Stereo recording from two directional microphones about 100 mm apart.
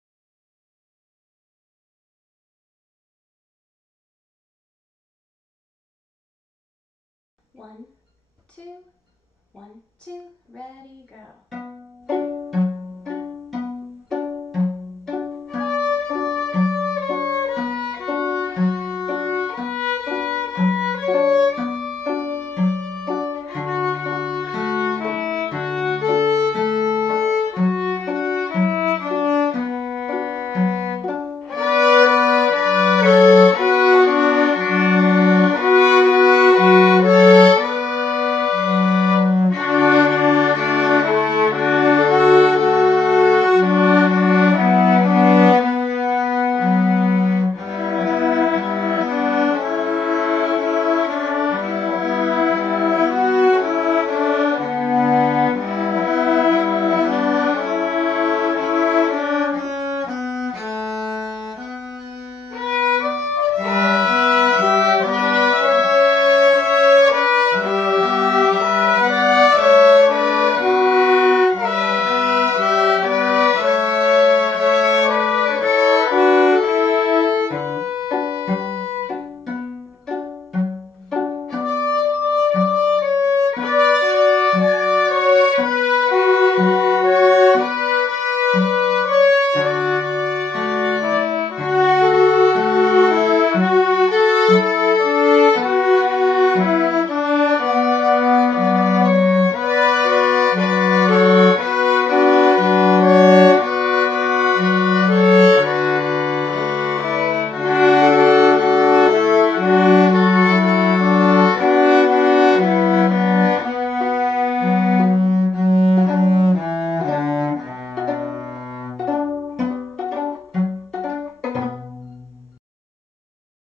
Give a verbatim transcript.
One, two, one, two, ready, go.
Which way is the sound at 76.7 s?
30° right (ahead or behind).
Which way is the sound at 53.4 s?
Centre (ahead or behind).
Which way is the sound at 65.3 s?
20° right (ahead or behind).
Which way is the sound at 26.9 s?
30° right (ahead or behind).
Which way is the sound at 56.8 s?
Centre (ahead or behind).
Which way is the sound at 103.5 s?
5° left (ahead or behind).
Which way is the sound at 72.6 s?
Centre (ahead or behind).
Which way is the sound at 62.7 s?
5° left (ahead or behind).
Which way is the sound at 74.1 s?
Centre (ahead or behind).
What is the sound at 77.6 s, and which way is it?
Music, 25° right (ahead or behind).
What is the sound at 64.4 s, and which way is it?
Music, 25° right (ahead or behind).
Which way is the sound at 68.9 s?
5° right (ahead or behind).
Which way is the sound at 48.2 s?
35° right (ahead or behind).